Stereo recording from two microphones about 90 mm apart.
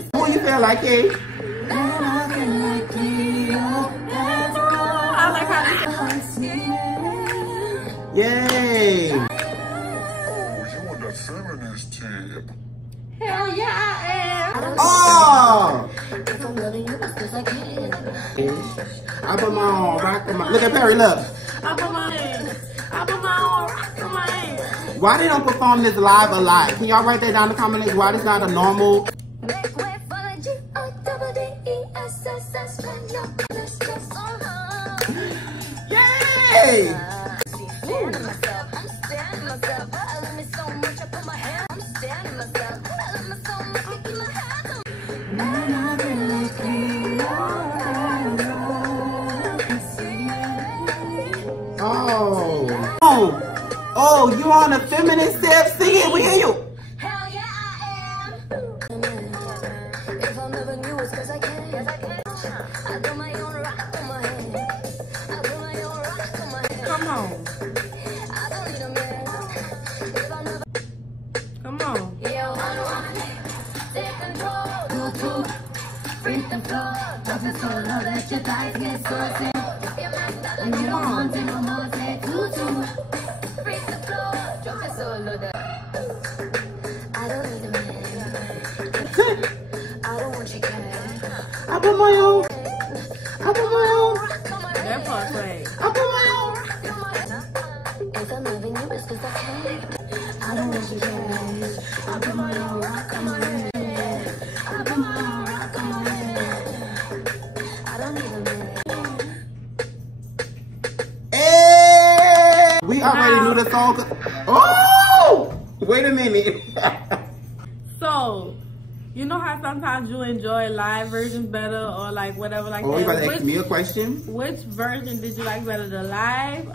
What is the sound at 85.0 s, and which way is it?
Speech, 10° left (ahead or behind).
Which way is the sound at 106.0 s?
20° left (ahead or behind).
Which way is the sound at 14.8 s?
40° right (ahead or behind).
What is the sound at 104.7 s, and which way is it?
Music, 15° left (ahead or behind).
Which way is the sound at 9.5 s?
15° left (ahead or behind).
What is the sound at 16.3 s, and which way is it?
Speech, 10° left (ahead or behind).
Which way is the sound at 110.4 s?
15° left (ahead or behind).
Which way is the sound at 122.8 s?
40° right (ahead or behind).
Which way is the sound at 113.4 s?
45° right (ahead or behind).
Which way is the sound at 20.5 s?
45° right (ahead or behind).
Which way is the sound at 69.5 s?
15° left (ahead or behind).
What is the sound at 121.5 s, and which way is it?
Mantra, 20° left (ahead or behind).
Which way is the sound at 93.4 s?
45° right (ahead or behind).